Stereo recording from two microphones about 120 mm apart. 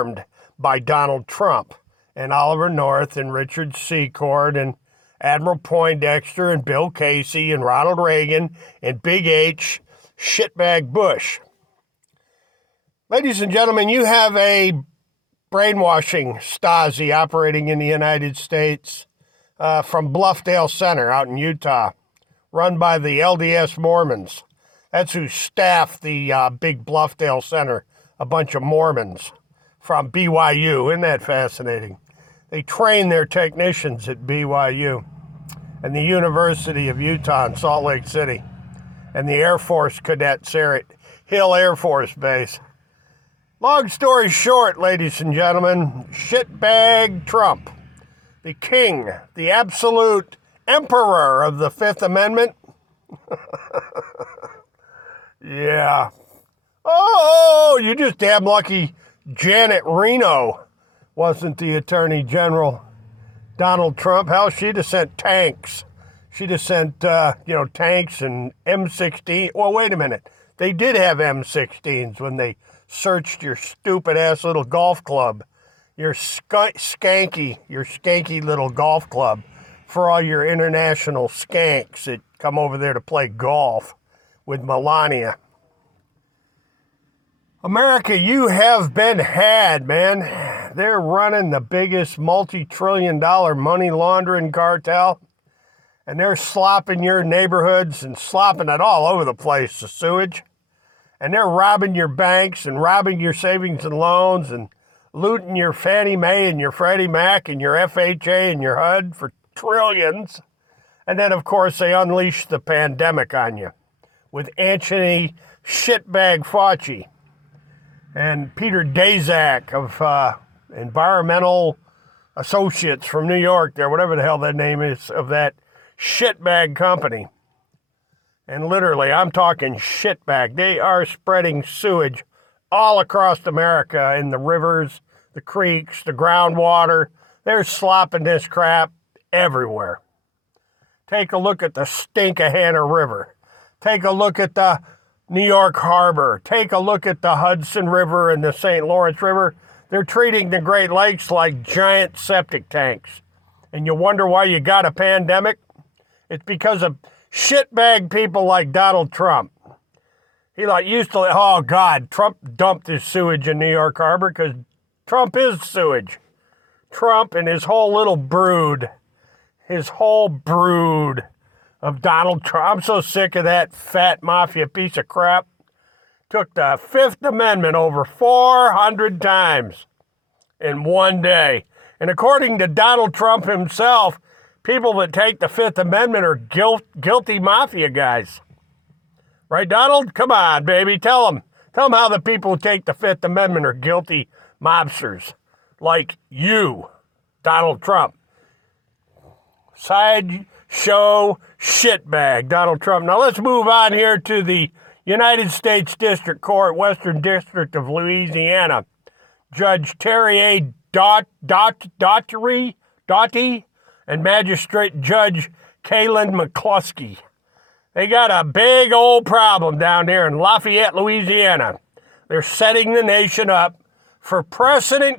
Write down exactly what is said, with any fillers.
by Donald Trump and Oliver North and Richard Secord and Admiral Poindexter and Bill Casey and Ronald Reagan and Big H, shitbag Bush. Ladies and gentlemen, you have a brainwashing Stasi operating in the United States uh, from Bluffdale Center out in Utah, run by the L D S Mormons. That's who staffed the uh, big Bluffdale Center, a bunch of Mormons from B Y U. Isn't that fascinating? They train their technicians at B Y U and the University of Utah in Salt Lake City and the Air Force Cadets there at Hill Air Force Base. Long story short, ladies and gentlemen, shitbag Trump, the king, the absolute emperor of the Fifth Amendment. Yeah. Oh, you're just damn lucky Janet Reno wasn't the Attorney General. Donald Trump, hell, she'd have sent tanks. She'd have sent, uh, you know, tanks and M sixteen. Well, wait a minute. They did have M sixteens when they searched your stupid-ass little golf club. Your sk- skanky, your skanky little golf club for all your international skanks that come over there to play golf with Melania. America, you have been had, man. They're running the biggest multi-trillion dollar money laundering cartel, and they're slopping your neighborhoods and slopping it all over the place, the sewage. And they're robbing your banks and robbing your savings and loans and looting your Fannie Mae and your Freddie Mac and your F H A and your H U D for trillions. And then, of course, they unleash the pandemic on you with Anthony Shitbag Fauci and Peter Daszak of uh, Environmental Associates from New York there, whatever the hell that name is, of that shitbag company. And literally, I'm talking shitbag. They are spreading sewage all across America in the rivers, the creeks, the groundwater. They're slopping this crap everywhere. Take a look at the Stinkahanna River. Take a look at the New York Harbor. Take a look at the Hudson River and the Saint Lawrence River. They're treating the Great Lakes like giant septic tanks. And you wonder why you got a pandemic? It's because of shitbag people like Donald Trump. He like used to, oh God, Trump dumped his sewage in New York Harbor because Trump is sewage. Trump and his whole little brood, his whole brood of Donald Trump. I'm so sick of that fat mafia piece of crap. Took the Fifth Amendment over four hundred times in one day. And according to Donald Trump himself, people that take the Fifth Amendment are guilt, guilty mafia guys. Right, Donald? Come on, baby. Tell them. Tell them how the people who take the Fifth Amendment are guilty mobsters. Like you, Donald Trump. Sideshow shitbag, Donald Trump. Now let's move on here to the United States District Court, Western District of Louisiana. Judge Terry A. Dot, Dot, Daugherty, Doughty, and Magistrate Judge Kaylin McCluskey. They got a big old problem down there in Lafayette, Louisiana. They're setting the nation up for precedent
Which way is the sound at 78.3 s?
35° right (ahead or behind).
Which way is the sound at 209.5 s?
20° right (ahead or behind).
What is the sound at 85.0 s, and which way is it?
Speech, 30° right (ahead or behind).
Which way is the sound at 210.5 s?
20° right (ahead or behind).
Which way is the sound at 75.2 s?
40° right (ahead or behind).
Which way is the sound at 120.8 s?
25° right (ahead or behind).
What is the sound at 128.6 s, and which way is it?
Speech, 15° right (ahead or behind).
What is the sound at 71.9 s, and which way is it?
Speech, 40° right (ahead or behind).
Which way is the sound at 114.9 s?
25° right (ahead or behind).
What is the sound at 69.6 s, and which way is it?
Speech, 35° right (ahead or behind).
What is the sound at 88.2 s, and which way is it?
Speech, 35° left (ahead or behind).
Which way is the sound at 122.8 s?
40° left (ahead or behind).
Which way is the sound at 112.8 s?
25° right (ahead or behind).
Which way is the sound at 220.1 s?
40° left (ahead or behind).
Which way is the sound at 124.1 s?
25° right (ahead or behind).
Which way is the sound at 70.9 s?
40° left (ahead or behind).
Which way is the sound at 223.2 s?
20° right (ahead or behind).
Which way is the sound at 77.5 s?
30° left (ahead or behind).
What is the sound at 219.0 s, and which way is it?
Speech, 15° right (ahead or behind).